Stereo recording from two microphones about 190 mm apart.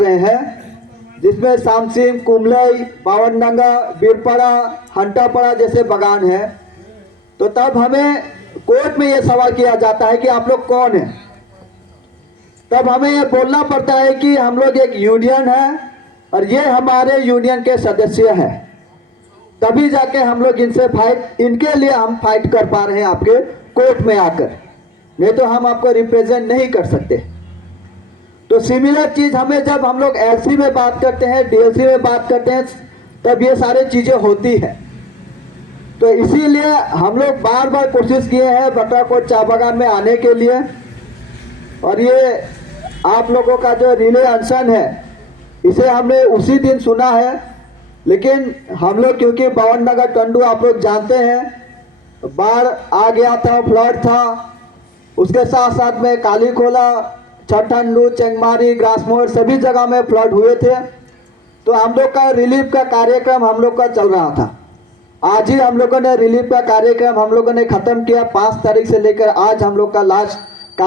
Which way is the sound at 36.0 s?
25° left (ahead or behind).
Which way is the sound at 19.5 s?
25° left (ahead or behind).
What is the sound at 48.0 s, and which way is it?
A man's voice, 25° left (ahead or behind).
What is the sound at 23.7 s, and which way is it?
A man's voice, 25° left (ahead or behind).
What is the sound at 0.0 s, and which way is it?
A man's voice, 25° left (ahead or behind).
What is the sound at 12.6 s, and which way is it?
A man's voice, 25° left (ahead or behind).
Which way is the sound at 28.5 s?
25° left (ahead or behind).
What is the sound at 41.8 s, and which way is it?
A man's voice, 25° left (ahead or behind).